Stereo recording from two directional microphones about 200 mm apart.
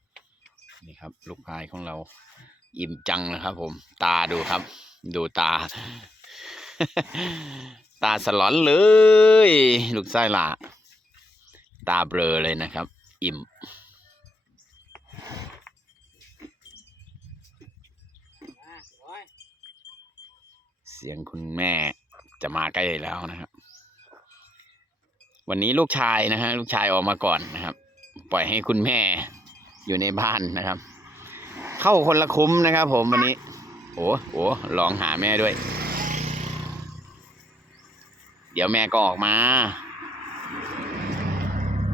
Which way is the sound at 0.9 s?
5° right (ahead or behind).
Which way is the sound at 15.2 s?
15° right (ahead or behind).